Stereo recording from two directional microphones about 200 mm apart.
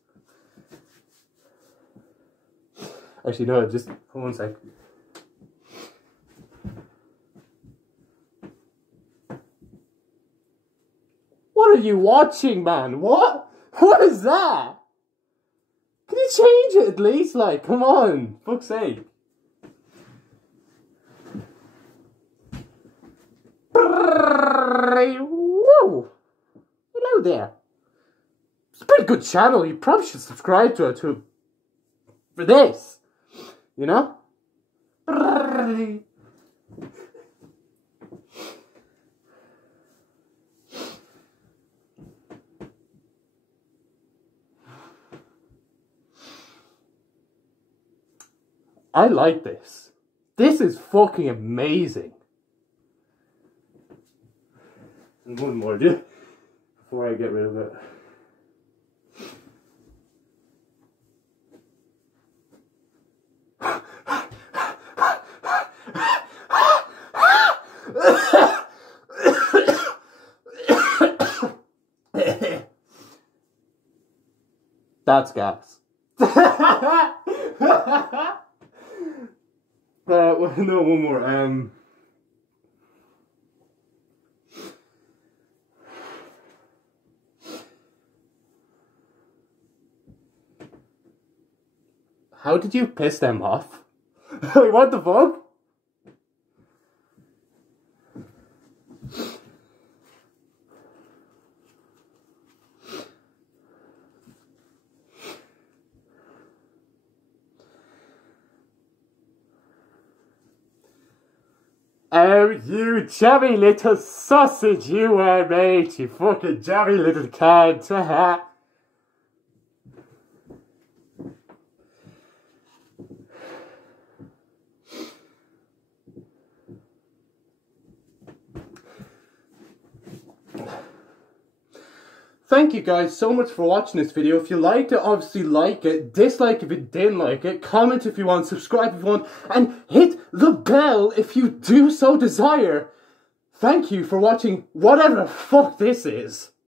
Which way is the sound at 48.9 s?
15° right (ahead or behind).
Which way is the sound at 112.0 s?
Centre (ahead or behind).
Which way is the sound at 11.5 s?
10° right (ahead or behind).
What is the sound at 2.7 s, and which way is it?
Gasp, 10° right (ahead or behind).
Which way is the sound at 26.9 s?
Centre (ahead or behind).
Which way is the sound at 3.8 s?
10° left (ahead or behind).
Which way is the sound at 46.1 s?
Centre (ahead or behind).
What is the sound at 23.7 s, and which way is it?
Purr, 20° left (ahead or behind).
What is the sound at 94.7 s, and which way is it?
Speech, 10° right (ahead or behind).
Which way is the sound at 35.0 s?
5° right (ahead or behind).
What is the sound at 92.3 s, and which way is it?
Speech, centre (ahead or behind).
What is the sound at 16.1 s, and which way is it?
Speech, 20° right (ahead or behind).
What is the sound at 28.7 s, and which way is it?
Speech, centre (ahead or behind).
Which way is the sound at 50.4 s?
5° right (ahead or behind).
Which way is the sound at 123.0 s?
20° right (ahead or behind).